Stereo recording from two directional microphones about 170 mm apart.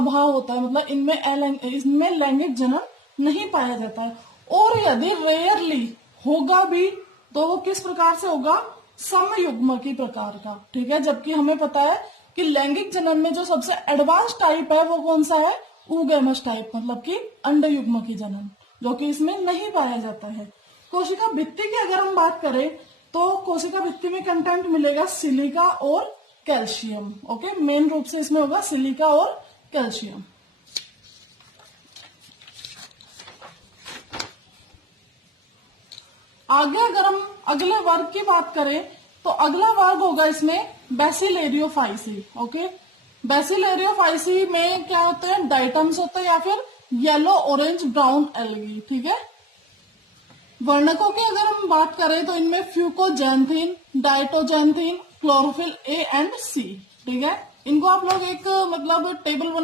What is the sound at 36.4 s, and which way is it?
A man's voice, 30° right (ahead or behind).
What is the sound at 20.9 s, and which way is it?
A woman's voice, 40° right (ahead or behind).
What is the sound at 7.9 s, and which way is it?
A woman's voice, 30° right (ahead or behind).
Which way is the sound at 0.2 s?
40° right (ahead or behind).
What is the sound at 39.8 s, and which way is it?
A woman's voice, 30° right (ahead or behind).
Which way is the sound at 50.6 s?
30° right (ahead or behind).